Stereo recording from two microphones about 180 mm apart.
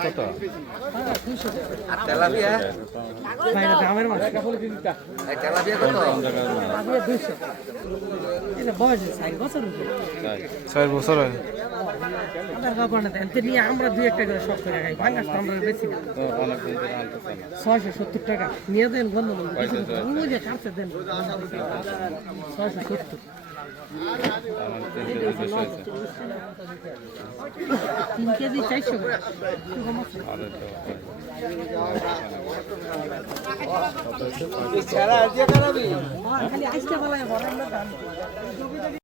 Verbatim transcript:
কত হ্যাঁ তিনশো আর তেলাপিয়া ভাই না দামের মাছ কাপড় দিনটা এই তেলাপিয়া কত তেলাপিয়া দুইশো এটা বয়স ছয় বছর হলো ছয় বছর হয় আমার কাপড় না এতে নিয়ে আমরা দুই একটা করে শখ করে খাই ভাঙাস আমরা বেশি না তো অনেক দিন ধরে আনতেছেন ছয়শো সত্তর টাকা নিয়ে দেন বন্ধ বন্ধ ওই যে কাটতে দেন ছয়শো সত্তর তিন কেজি চারশো খালি আসতে বলা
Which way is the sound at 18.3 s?
90° left.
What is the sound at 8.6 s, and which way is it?
Speech, 40° left (ahead or behind).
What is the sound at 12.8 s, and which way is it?
Speech, 70° left (ahead or behind).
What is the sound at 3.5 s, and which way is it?
Speech, 50° left (ahead or behind).